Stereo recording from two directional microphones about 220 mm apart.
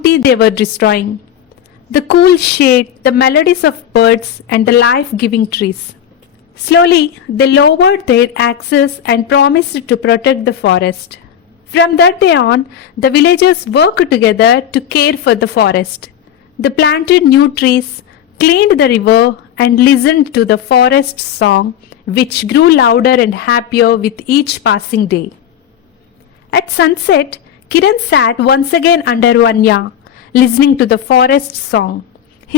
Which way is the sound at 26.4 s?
50° left (ahead or behind).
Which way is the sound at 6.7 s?
50° left (ahead or behind).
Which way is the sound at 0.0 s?
45° left (ahead or behind).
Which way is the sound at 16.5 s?
45° left (ahead or behind).